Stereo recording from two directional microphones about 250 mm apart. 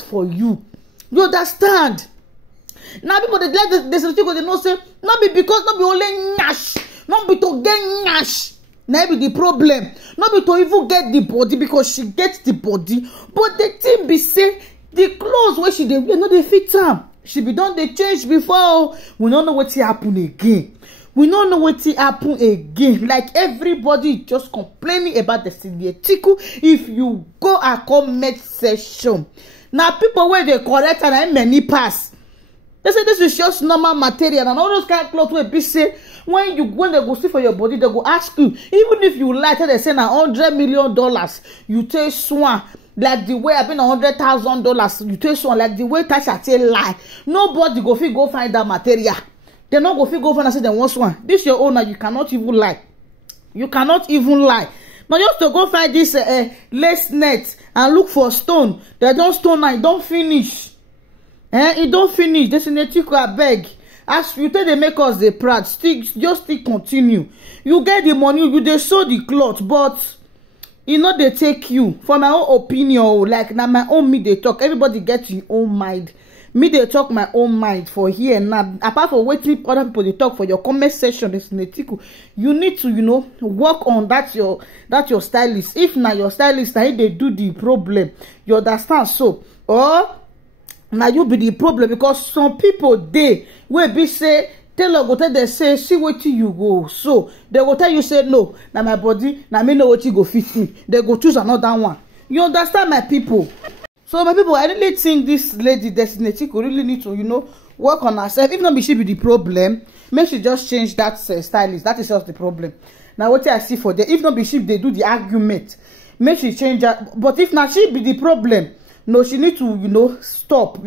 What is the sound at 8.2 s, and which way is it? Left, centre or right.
Speech, centre.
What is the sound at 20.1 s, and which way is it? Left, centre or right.
Speech, centre.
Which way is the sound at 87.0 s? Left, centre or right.
Right.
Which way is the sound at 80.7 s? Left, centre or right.
Centre.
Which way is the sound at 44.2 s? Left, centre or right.
Centre.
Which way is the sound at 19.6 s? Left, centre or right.
Centre.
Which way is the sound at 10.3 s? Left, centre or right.
Centre.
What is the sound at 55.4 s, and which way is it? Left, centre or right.
Speech, centre.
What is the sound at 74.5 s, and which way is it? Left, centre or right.
A woman's voice, centre.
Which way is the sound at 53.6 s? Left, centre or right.
Centre.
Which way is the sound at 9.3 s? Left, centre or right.
Centre.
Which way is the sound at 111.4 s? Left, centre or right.
Centre.